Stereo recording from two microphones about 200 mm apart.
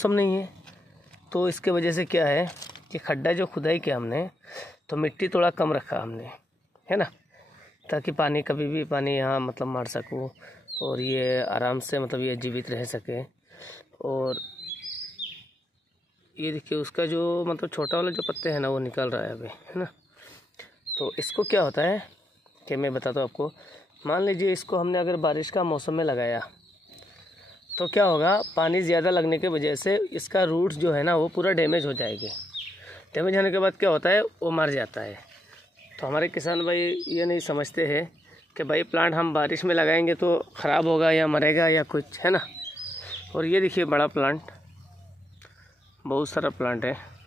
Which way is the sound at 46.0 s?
5° left (ahead or behind).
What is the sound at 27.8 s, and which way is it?
Speech, 15° left (ahead or behind).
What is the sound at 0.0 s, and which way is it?
Speech, 15° left (ahead or behind).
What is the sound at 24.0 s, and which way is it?
Speech, 15° left (ahead or behind).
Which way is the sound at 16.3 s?
10° left (ahead or behind).